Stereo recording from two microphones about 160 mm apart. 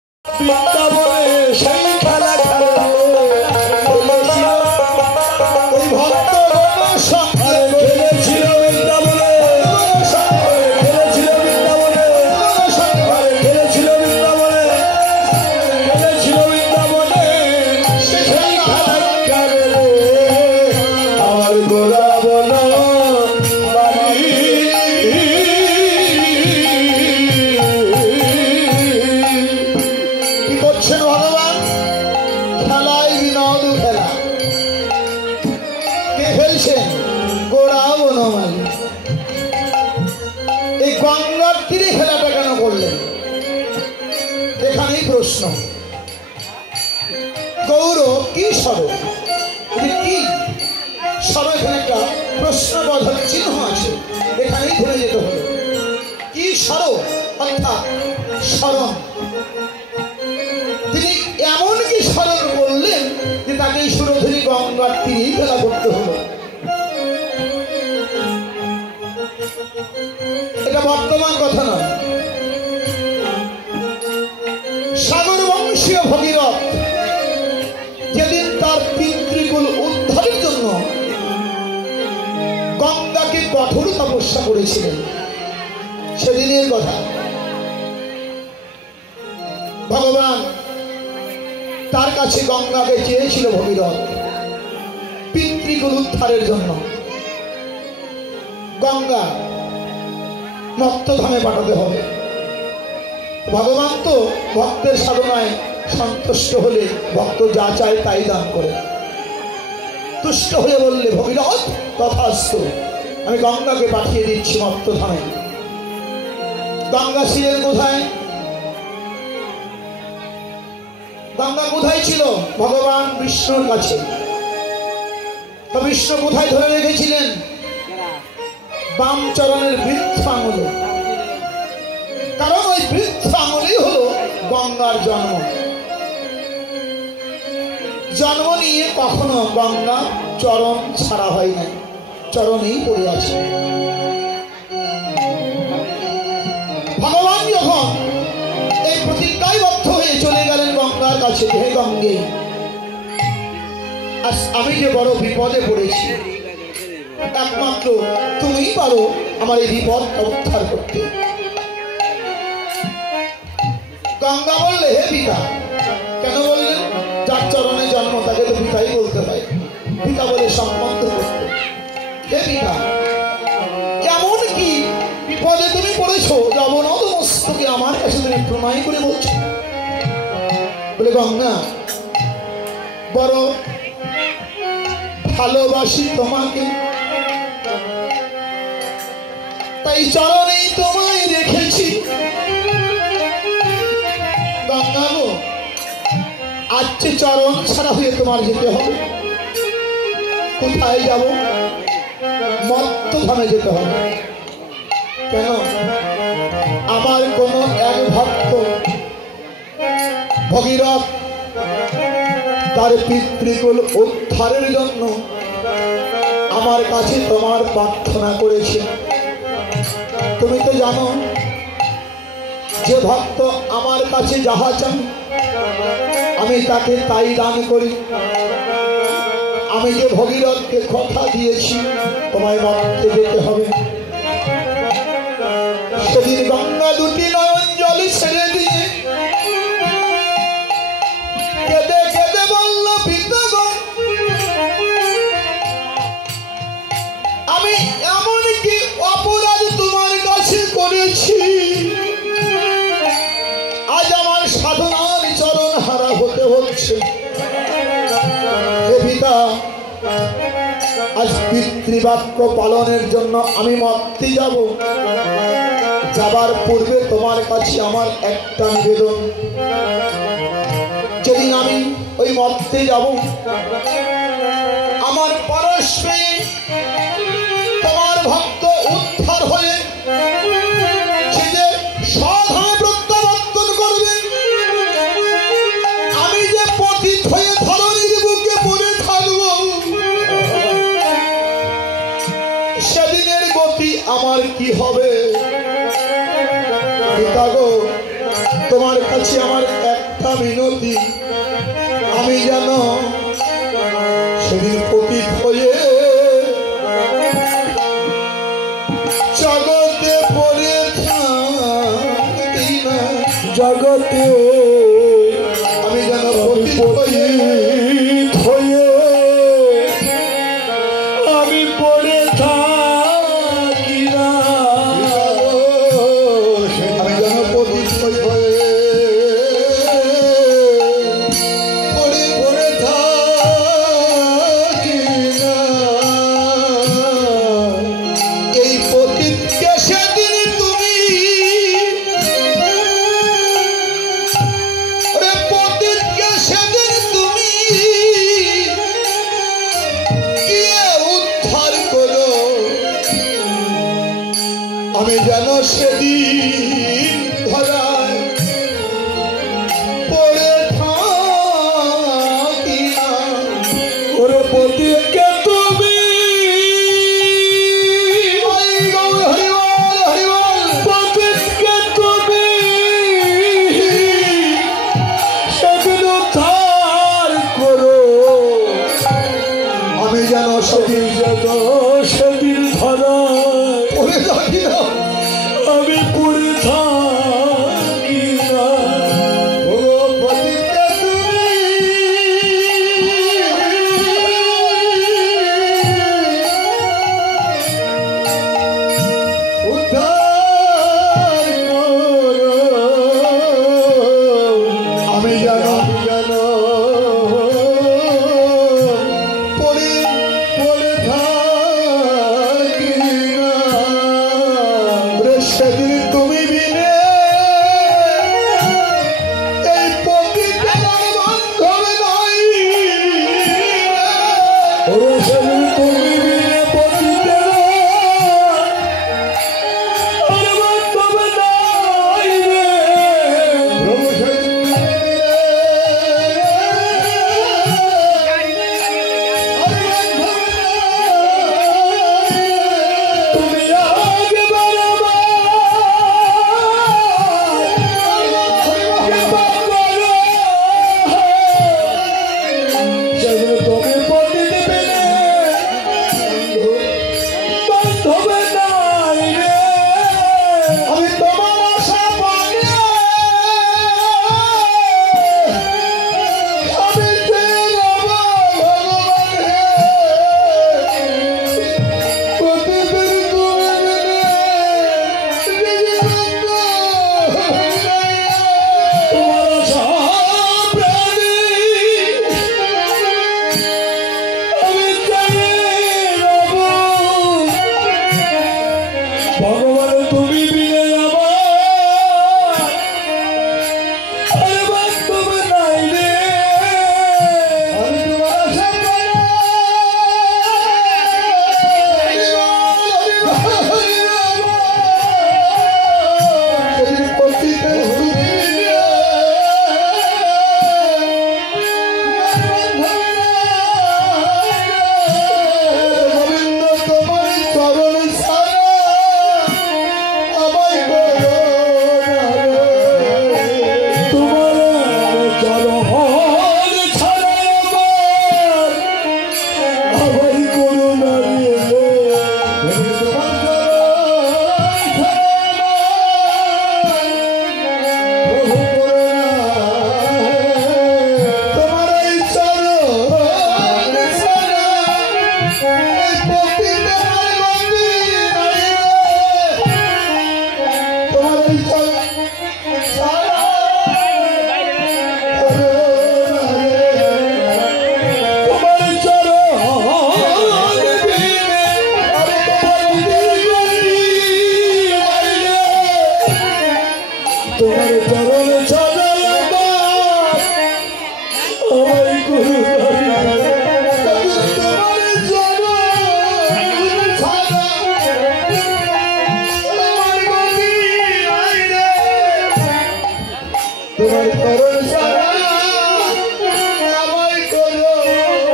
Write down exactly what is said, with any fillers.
মাতা বলে সেই খেলা খেলা ওই ভক্ত সংসারে খেলেছিল বৃন্দাবনে খেলেছিল বৃন্দাবনে খেলেছিল বৃন্দাবনে খেলেছিল বৃন্দাবনে সেই খেলায় কারে আমার গোরা বলো গঙ্গার তীরে খেলাটা কেন করলেন এখানেই প্রশ্ন। গৌরব কি স্বরূপ কি সবাই এখানে একটা প্রশ্নবোধক চিহ্ন আছে, এখানেই ধরে যেতে হবে কি স্বরূপ অর্থাৎ স্মরণ। তিনি এমন কি স্মরণ করলেন যে তাকে এই সুরধুরী গঙ্গার তীরেই খেলা করতে হলো। এটা বর্তমান কথা নয়, সাগর বংশীয় ভগীরথ যেদিন তার পিতৃকুল উদ্ধারের জন্য গঙ্গাকে কঠোর তপস্যা করেছিলেন সেদিনের কথা। ভগবান তার কাছে গঙ্গাকে চেয়েছিল ভগীরথ পিতৃকুল উদ্ধারের জন্য, গঙ্গা মত্তধামে পাঠাতে হবে। ভগবান তো ভক্তের সাধনায় সন্তুষ্ট হলে ভক্ত যা চায় তাই দান করে। তুষ্ট হয়ে বললে ভগীরথ তথাস্তু, আমি গঙ্গাকে পাঠিয়ে দিচ্ছি মত্তধামে। গঙ্গা ছিলেন কোথায়? গঙ্গা কোথায় ছিল? ভগবান বিষ্ণুর কাছে। তো বিষ্ণু কোথায় ধরে রেখেছিলেন? বাম চরণের বৃদ্ধ আঙুলে, কারণ ওই বৃদ্ধ আঙুলেই হলো গঙ্গার জন্ম। জন্ম নিয়ে কখনো গঙ্গা চরণ ছাড়া হয় নাই, চরণেই পড়ে আছে। ভগবান যখন এই প্রতিজ্ঞাবদ্ধ হয়ে চলে গেলেন গঙ্গার কাছে, হে গঙ্গে আজ আমি যে বড় বিপদে পড়েছি, একমাত্র তুমিই পারো আমার এই বিপদটা উদ্ধার করতে। গঙ্গা বললে হে পিতা, কেন বললেন? যার চরণে জন্ম তাকে তো পিতাই বলতে হয়, পিতা বলে সম্বন্ধ করতে। হে পিতা, কেমন কি বিপদে তুমি পড়েছো যে অবনত মস্তকে আমার কাছে তুমি প্রণয় করে বলছো? বলে গঙ্গা, বড় ভালোবাসি তোমাকে, তাই চরণেই তোমায় রেখেছি। গঙ্গা গো, আজকে চরণ ছাড়া হয়ে তোমার যেতে হবে। কোথায় যাব? মত্তধামে যেতে হবে। কেন? আমার কোন এক ভক্ত ভগীরথ তার পিতৃকুল উদ্ধারের জন্য আমার কাছে তোমার প্রার্থনা করেছে। তুমি তো জানো যে ভক্ত আমার কাছে যাহা চান আমি তাকে তাই দান করি। আমি যে ভগীরথকে কথা দিয়েছি তোমায় মর্তে যেতে হবে, সেদিন গঙ্গা দুটি নয়ন জলে ছেড়ে দিয়ে কেঁদে কেঁদে বলল, পিতা গো, আমি এমন কি অপরাধ তোমার কাছে করেছি আজ আমার সাধনার চরণ হারা হতে হচ্ছে। হে পিতা, আজ পিতৃবাক্য পালনের জন্য আমি মর্তে যাব। যাবার পূর্বে তোমার কাছে আমার একটা নিবেদন, যেদিন আমি ওই মর্তে যাব আমার পরশে তোমার ভক্ত উদ্ধার হয়ে সে যে সাধনে প্রত্যাবর্তন করবে, আমি যে পতিত হয়ে ধরণীর বুকে পড়ে থাকবো, সেদিনের গতি আমার কি হবে? পিতা গো, তোমার কাছে আমার একটা মিনতি, আমি যেন সেদিন পতিত হয়ে জগতে পড়ে থাকি না, জগতে আমি যেন পতিত হয়ে হয়ে আমি পড়ে থাকি না, আমি যেন পতিত হয়ে আমি যেন সেদিন ধরায় পড়ে থাকি না, ওরে পতিতকে তুমি পতিতকে তুমি সেদিন উদ্ধার করো, আমি যেন সেদিন যেন সেদিন ধরায় পড়ে থাকি না, আমি পড়ে থাকি না, ও পতিতকে তুমি উদ্ধার করো, আমি যেন যেন পড়ে পড়ে থাকি না, সেদিন তুমি বিনে এই পতিতের বান্ধব নাই, সেদিন তুমি বিনে পতিতের বান্ধব নাই রে, প্রভু সেদিন তুমি আগে বারবার ভগবান তুমি বিনে আমার বাস্তব নাই রে, আমি তোমার আশা পাই পতিতের গোবিন্দ তোমার চরণ তোমার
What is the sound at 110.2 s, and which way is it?
A man's voice, 55° left (ahead or behind).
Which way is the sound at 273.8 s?
45° left (ahead or behind).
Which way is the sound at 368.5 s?
35° left (ahead or behind).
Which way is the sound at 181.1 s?
60° left (ahead or behind).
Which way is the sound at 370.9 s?
35° left (ahead or behind).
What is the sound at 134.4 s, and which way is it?
A man's voice, 55° left (ahead or behind).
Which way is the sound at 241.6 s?
50° left (ahead or behind).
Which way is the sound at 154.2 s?
55° left (ahead or behind).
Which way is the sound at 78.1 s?
55° left (ahead or behind).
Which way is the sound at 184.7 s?
60° left (ahead or behind).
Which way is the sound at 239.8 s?
45° left (ahead or behind).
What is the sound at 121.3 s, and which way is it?
Speech, 55° left (ahead or behind).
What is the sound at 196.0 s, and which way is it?
Music, 60° left (ahead or behind).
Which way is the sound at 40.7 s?
55° left (ahead or behind).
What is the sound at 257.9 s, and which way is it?
Music, 50° left (ahead or behind).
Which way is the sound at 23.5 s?
55° left (ahead or behind).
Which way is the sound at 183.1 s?
60° left (ahead or behind).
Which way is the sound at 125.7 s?
50° left (ahead or behind).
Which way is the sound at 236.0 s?
45° left (ahead or behind).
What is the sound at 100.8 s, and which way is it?
Speech, 55° left (ahead or behind).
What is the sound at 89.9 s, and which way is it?
Speech, 55° left (ahead or behind).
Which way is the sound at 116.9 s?
50° left (ahead or behind).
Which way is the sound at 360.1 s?
60° left (ahead or behind).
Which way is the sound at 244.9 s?
45° left (ahead or behind).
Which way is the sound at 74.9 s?
50° left (ahead or behind).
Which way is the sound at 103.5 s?
55° left (ahead or behind).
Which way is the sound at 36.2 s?
55° left (ahead or behind).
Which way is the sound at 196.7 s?
65° left (ahead or behind).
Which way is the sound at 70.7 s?
55° left (ahead or behind).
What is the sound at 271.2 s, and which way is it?
Music, 55° left (ahead or behind).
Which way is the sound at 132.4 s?
55° left (ahead or behind).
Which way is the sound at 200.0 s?
60° left (ahead or behind).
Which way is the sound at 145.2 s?
60° left (ahead or behind).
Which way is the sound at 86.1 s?
55° left (ahead or behind).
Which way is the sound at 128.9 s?
55° left (ahead or behind).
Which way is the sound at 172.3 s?
55° left (ahead or behind).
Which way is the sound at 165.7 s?
60° left (ahead or behind).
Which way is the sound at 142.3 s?
60° left (ahead or behind).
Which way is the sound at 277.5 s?
55° left (ahead or behind).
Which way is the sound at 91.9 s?
60° left (ahead or behind).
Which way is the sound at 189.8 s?
60° left (ahead or behind).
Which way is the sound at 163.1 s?
55° left (ahead or behind).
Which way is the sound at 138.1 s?
55° left (ahead or behind).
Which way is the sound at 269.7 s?
55° left (ahead or behind).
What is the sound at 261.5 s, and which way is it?
Music, 50° left (ahead or behind).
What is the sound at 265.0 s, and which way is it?
Music, 50° left (ahead or behind).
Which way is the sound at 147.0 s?
55° left (ahead or behind).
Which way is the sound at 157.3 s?
60° left (ahead or behind).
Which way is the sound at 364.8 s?
45° left (ahead or behind).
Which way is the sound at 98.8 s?
55° left (ahead or behind).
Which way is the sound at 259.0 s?
50° left (ahead or behind).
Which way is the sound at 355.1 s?
70° left (ahead or behind).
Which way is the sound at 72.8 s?
55° left (ahead or behind).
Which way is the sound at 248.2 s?
55° left (ahead or behind).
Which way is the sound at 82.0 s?
50° left (ahead or behind).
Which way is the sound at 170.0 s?
60° left (ahead or behind).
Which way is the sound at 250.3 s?
55° left (ahead or behind).